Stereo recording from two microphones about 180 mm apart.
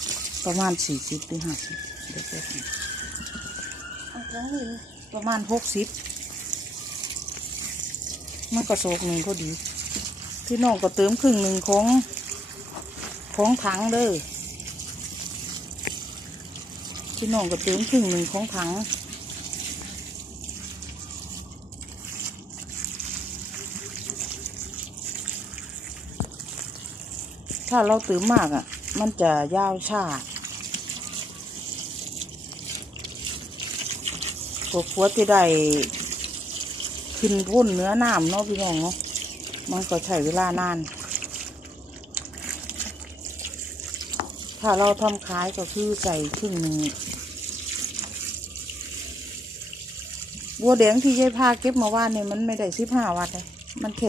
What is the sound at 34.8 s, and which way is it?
Speech, 10° right (ahead or behind).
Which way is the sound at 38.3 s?
25° right (ahead or behind).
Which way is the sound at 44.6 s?
20° right (ahead or behind).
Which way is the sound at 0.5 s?
Centre (ahead or behind).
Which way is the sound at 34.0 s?
35° right (ahead or behind).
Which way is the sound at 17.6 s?
40° right (ahead or behind).